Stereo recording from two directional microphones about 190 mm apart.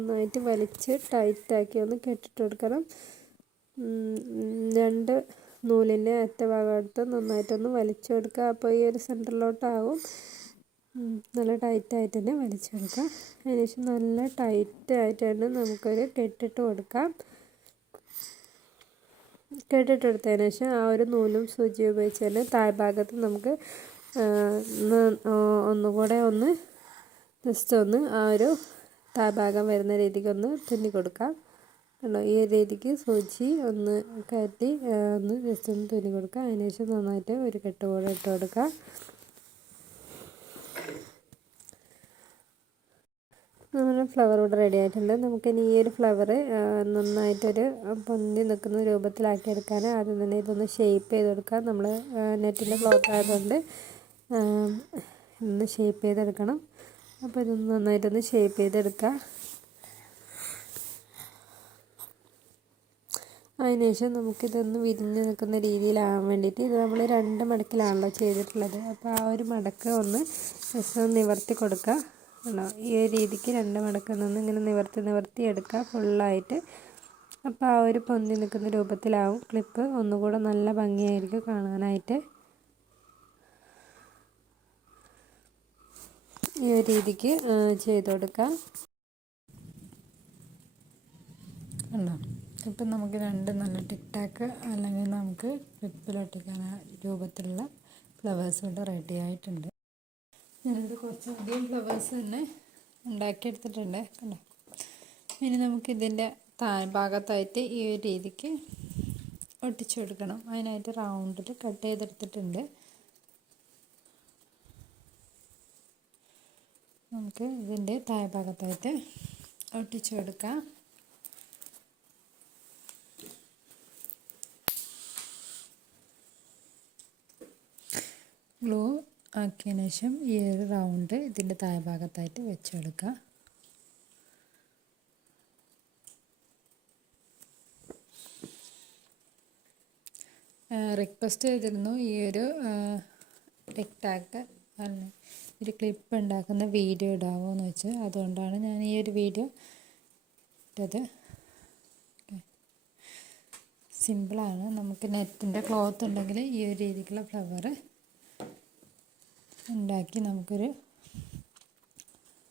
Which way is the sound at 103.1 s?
30° right (ahead or behind).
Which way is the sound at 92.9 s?
10° right (ahead or behind).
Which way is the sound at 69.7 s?
10° right (ahead or behind).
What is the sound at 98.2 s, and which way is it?
A woman's voice, 20° right (ahead or behind).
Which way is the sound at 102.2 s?
40° right (ahead or behind).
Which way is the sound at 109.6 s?
30° right (ahead or behind).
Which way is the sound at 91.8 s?
10° right (ahead or behind).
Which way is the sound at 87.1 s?
40° right (ahead or behind).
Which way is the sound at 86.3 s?
15° right (ahead or behind).